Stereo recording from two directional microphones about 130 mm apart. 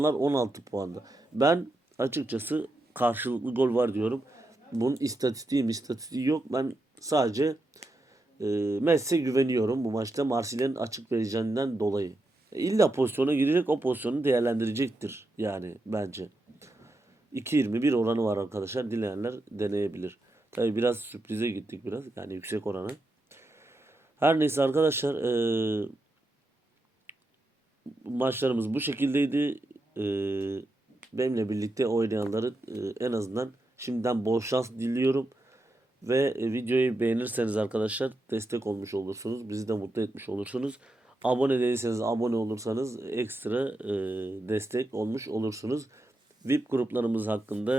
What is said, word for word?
on altı puanda. Ben açıkçası karşılıklı gol var diyorum. Bunun istatistiği mi istatistiği yok. Ben sadece e, Messi'ye güveniyorum bu maçta Marsilya'nın açık vereceğinden dolayı. İlla pozisyona girecek, o pozisyonu değerlendirecektir yani bence. iki yirmi bir oranı var arkadaşlar. Dileyenler deneyebilir. Tabii biraz sürprize gittik biraz. Yani yüksek oranı. Her neyse arkadaşlar e, maçlarımız bu şekildeydi. E, benimle birlikte oynayanları e, en azından şimdiden bol şans diliyorum. Ve e, videoyu beğenirseniz arkadaşlar destek olmuş olursunuz. Bizi de mutlu etmiş olursunuz. Abone değilseniz, abone olursanız ekstra e, destek olmuş olursunuz. V I P gruplarımız hakkında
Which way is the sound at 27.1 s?
15° right (ahead or behind).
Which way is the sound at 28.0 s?
15° right (ahead or behind).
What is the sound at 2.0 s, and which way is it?
Speech, 20° right (ahead or behind).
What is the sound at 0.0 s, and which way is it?
Speech, 20° right (ahead or behind).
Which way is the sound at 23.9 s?
15° right (ahead or behind).